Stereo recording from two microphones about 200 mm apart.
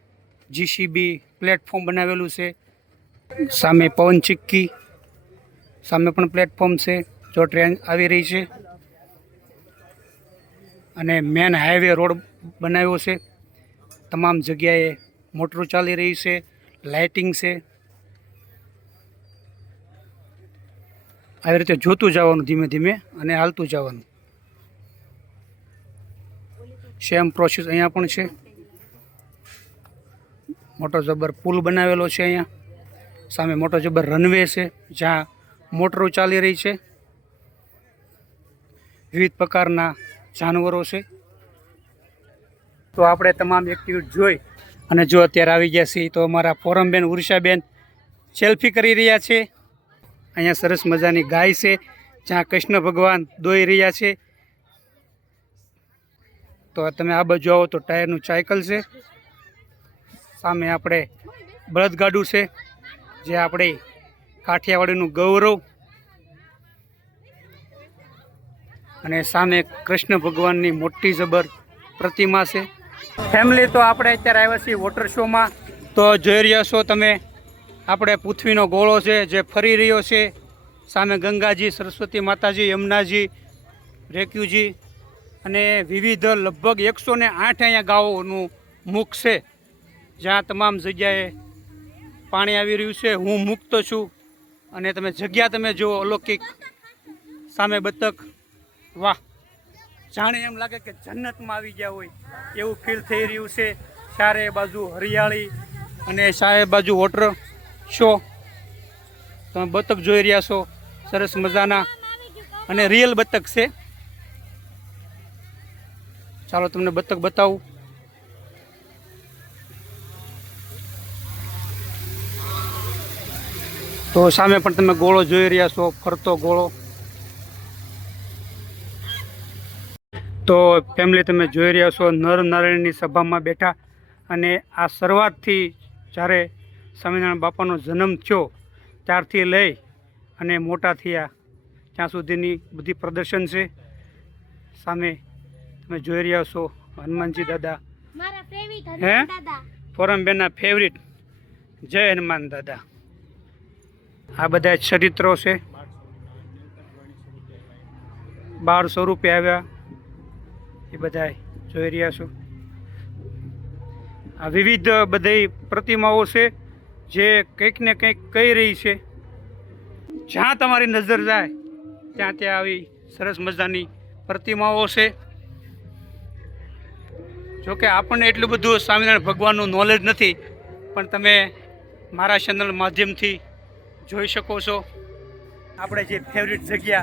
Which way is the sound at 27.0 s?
15° right (ahead or behind).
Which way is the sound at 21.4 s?
10° right (ahead or behind).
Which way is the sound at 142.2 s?
Centre (ahead or behind).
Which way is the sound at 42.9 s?
10° left (ahead or behind).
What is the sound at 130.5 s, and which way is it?
Speech, centre (ahead or behind).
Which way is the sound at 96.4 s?
60° left (ahead or behind).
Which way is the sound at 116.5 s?
10° right (ahead or behind).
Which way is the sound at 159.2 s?
10° right (ahead or behind).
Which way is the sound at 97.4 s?
10° left (ahead or behind).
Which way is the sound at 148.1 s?
35° left (ahead or behind).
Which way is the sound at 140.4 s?
5° right (ahead or behind).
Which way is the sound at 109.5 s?
5° right (ahead or behind).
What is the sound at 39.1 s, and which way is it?
A man's voice, centre (ahead or behind).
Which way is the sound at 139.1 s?
10° right (ahead or behind).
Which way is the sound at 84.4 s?
25° right (ahead or behind).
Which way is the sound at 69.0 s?
5° left (ahead or behind).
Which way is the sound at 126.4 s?
20° right (ahead or behind).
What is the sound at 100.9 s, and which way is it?
Speech, 5° left (ahead or behind).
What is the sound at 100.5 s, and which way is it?
Speech, 20° left (ahead or behind).